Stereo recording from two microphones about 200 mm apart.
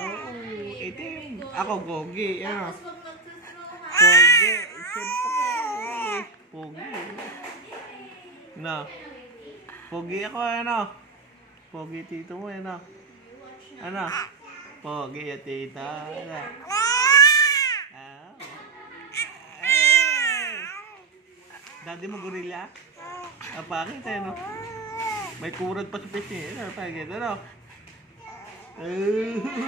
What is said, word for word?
Oh, itim. Ako, Gogi. Tapos pag magsusuhan. Pogi. Siyempre. Pogi. No. Pogi ako, ano? Pogi tito mo, ano? Ano? Pogi ya tita. Ano? Ah. Daddy mo gorilla? Ah, pakit eh, no? May kurad pa sa pisi. Ano? Pakit, ano?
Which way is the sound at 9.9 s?
Centre (ahead or behind).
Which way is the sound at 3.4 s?
15° left (ahead or behind).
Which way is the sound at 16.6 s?
15° left (ahead or behind).